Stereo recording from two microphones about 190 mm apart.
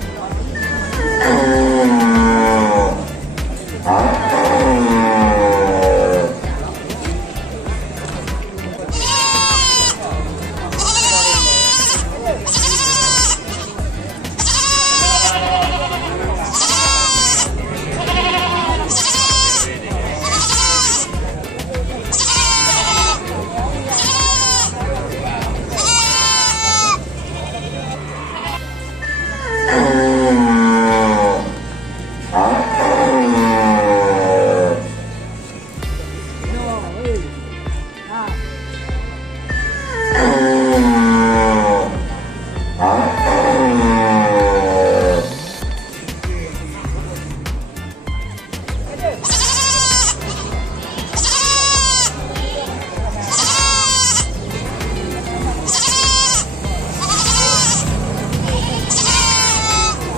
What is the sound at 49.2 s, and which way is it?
Goat, 5° left (ahead or behind).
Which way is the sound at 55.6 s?
Centre (ahead or behind).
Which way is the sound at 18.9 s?
Centre (ahead or behind).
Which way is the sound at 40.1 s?
Centre (ahead or behind).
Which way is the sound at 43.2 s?
Centre (ahead or behind).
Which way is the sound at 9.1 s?
5° left (ahead or behind).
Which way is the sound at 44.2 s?
Centre (ahead or behind).